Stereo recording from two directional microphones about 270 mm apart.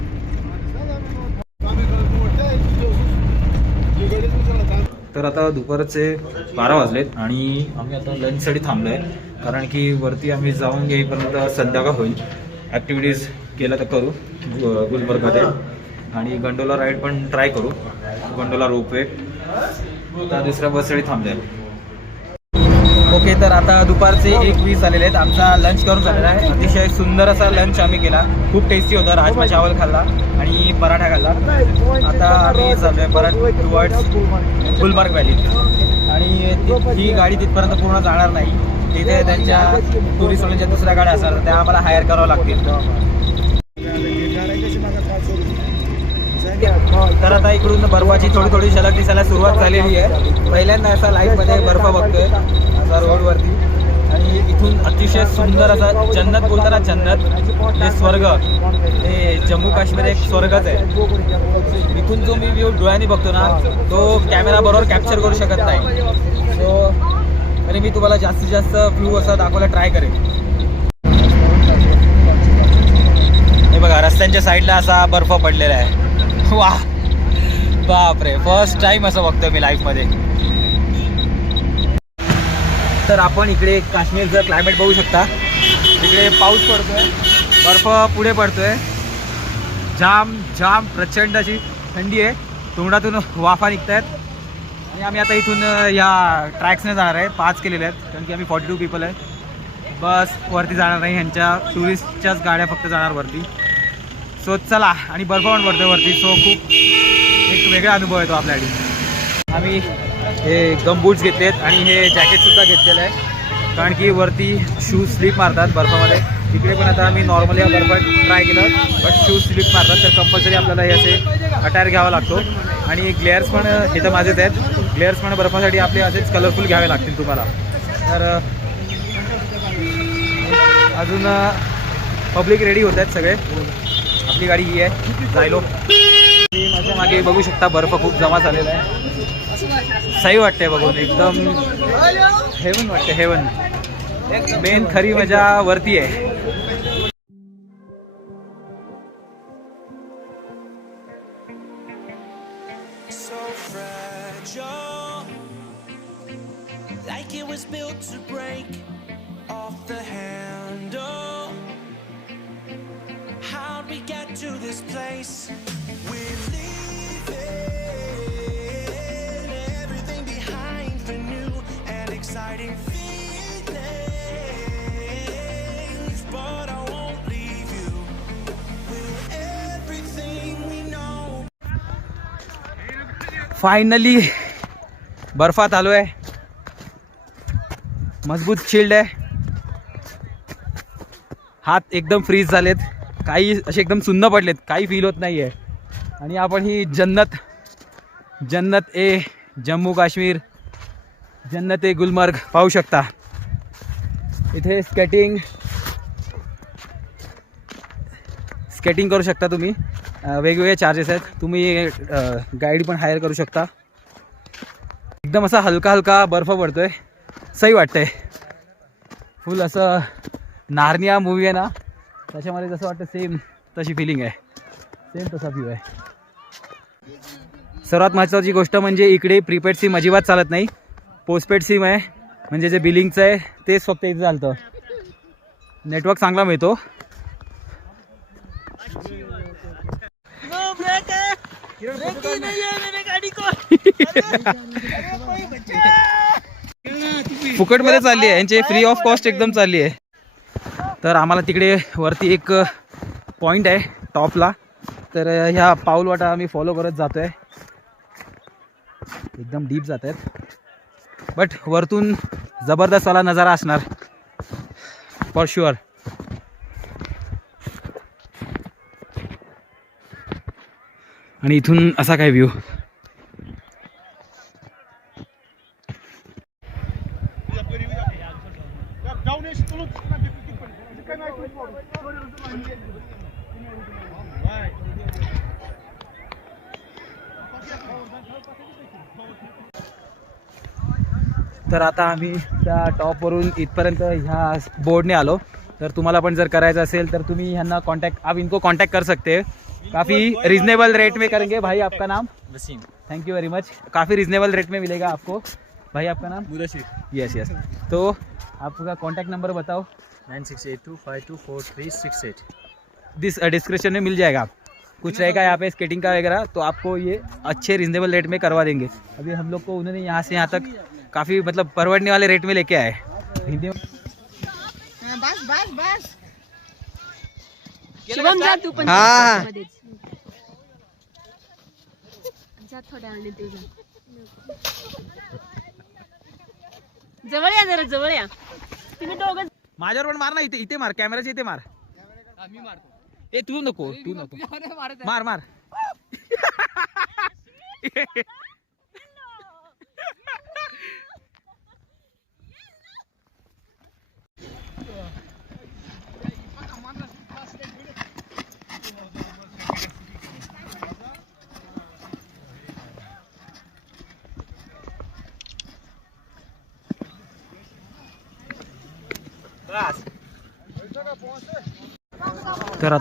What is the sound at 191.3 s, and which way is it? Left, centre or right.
A man's voice, centre.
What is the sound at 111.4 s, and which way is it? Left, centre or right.
Speech, centre.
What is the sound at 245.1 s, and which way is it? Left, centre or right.
Speech, left.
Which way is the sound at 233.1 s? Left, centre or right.
Centre.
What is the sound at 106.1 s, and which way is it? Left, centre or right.
Speech, right.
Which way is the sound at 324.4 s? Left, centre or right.
Left.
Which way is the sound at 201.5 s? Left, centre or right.
Centre.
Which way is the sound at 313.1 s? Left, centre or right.
Centre.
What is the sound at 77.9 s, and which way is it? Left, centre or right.
Speech, right.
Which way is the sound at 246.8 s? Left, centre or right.
Right.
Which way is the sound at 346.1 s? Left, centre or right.
Centre.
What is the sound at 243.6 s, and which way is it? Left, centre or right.
Speech, centre.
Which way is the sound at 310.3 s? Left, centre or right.
Centre.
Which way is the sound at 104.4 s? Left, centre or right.
Centre.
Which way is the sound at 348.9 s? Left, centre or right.
Centre.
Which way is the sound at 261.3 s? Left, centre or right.
Centre.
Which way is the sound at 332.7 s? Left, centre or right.
Centre.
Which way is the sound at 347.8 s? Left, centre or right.
Centre.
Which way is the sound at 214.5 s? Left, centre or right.
Centre.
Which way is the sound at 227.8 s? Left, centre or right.
Centre.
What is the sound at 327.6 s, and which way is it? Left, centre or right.
Speech, centre.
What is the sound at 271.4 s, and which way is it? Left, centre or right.
Speech, centre.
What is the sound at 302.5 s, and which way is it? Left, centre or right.
Speech, right.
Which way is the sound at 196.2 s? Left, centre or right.
Centre.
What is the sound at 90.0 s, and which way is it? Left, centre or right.
Speech, centre.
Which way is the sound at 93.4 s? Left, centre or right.
Centre.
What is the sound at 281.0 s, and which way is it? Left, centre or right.
Speech, centre.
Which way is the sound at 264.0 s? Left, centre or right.
Centre.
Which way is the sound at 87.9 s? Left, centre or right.
Centre.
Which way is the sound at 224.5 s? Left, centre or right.
Centre.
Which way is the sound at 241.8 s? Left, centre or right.
Centre.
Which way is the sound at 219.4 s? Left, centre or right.
Centre.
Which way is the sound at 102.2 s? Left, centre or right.
Centre.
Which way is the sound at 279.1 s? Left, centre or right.
Centre.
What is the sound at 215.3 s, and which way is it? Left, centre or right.
Speech, centre.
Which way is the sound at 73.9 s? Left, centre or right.
Centre.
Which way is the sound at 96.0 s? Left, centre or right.
Centre.